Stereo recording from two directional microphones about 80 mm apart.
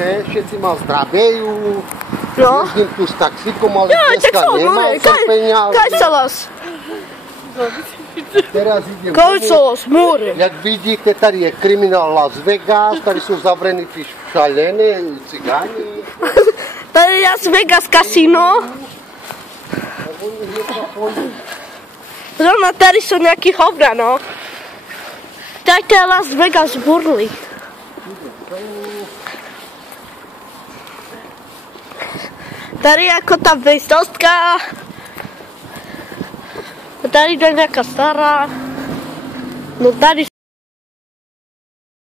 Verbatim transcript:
Všetci mal zdravejú, jezdím tu s taxíkom, ale dneska nemal som peniaze. Kajcalas. Teraz idem Kajcalas, more. Jak vidíte, tady je kriminál Las Vegas, tady jsou zavřený ty šalené cigáni. Tady je Las Vegas kasino. Zrovna tady sú nejaký hovra, no. Tak to je Las Vegas burly. Tady je ako tá vestovská. Tady je nejaká stará. No tady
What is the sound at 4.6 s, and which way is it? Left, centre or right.
Speech, left.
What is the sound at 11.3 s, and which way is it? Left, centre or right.
Speech, right.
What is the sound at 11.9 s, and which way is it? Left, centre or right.
Speech, right.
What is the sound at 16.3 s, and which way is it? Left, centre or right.
A woman's voice, left.